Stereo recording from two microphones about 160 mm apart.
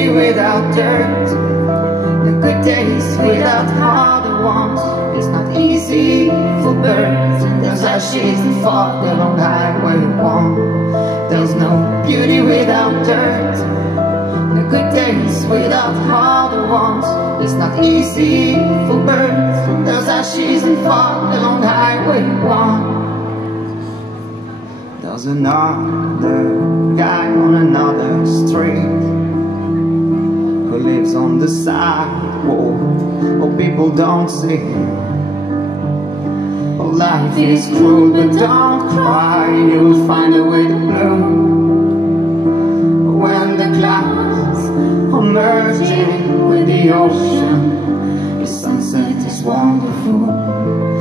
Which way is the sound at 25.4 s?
30° right (ahead or behind).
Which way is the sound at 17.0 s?
25° right (ahead or behind).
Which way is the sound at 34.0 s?
30° right (ahead or behind).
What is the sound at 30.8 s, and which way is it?
Speech, 25° right (ahead or behind).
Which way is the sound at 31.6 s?
30° right (ahead or behind).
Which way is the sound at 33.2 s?
25° right (ahead or behind).